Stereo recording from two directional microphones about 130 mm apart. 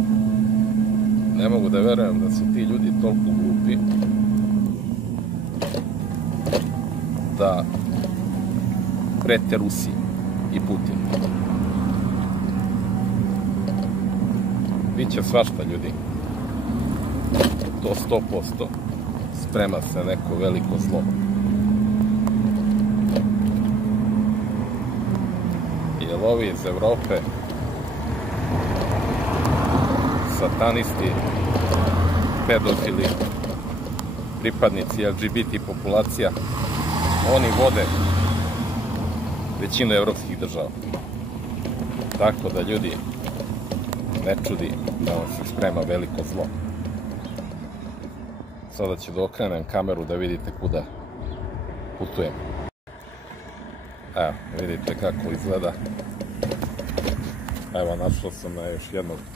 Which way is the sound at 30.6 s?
5° left (ahead or behind).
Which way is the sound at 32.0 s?
30° right (ahead or behind).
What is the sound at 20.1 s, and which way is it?
Speech, 5° left (ahead or behind).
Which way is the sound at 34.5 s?
10° left (ahead or behind).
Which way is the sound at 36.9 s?
40° right (ahead or behind).